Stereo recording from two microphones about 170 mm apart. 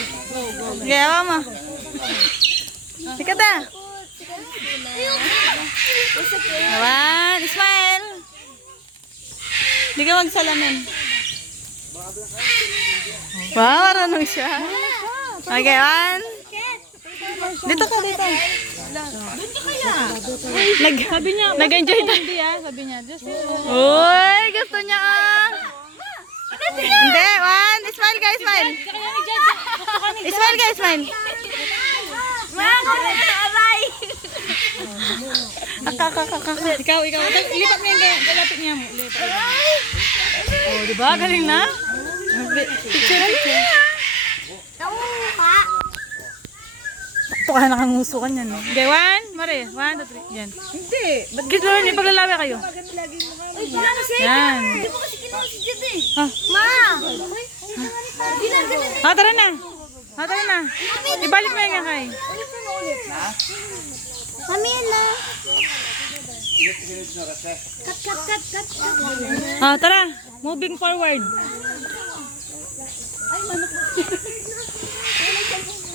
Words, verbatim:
લેવામાં kata Awan, Ismail di ka magsalamin. Wow, marunong siya. Okay, one. Dito ka, dito. Nag, sabi niya, nag-enjoy tayo. Sabi niya, just uy, gusto niya ah. Hindi, one. Ismail ka, Ismail. Ismail ka, Ismail. Akakakakak. Ikaw, ikaw. Lipat mo yan, lapit niya mo. Oh, diba? Galing na? Picture, picture. Ito ka nakanguso ka niyan. Okay, one. Mare, one, two, three. Yan. Hindi. Ba't gito rin yung paglalabi kayo? Yan. Hindi mo kasi kinuha si Jet eh. Ma! Ha, tara na. Ha, tara na. Ibalik mo yan nga kay. Kami yan na. Cut, cut, cut, cut. Ah, tara. Moving forward. Ay, manok.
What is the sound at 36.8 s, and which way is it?
A woman's voice, 60° left (ahead or behind).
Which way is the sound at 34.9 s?
10° left (ahead or behind).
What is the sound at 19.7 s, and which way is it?
Snake, 35° left (ahead or behind).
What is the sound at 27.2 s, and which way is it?
A child's voice, 5° right (ahead or behind).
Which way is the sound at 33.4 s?
10° left (ahead or behind).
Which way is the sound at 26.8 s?
10° left (ahead or behind).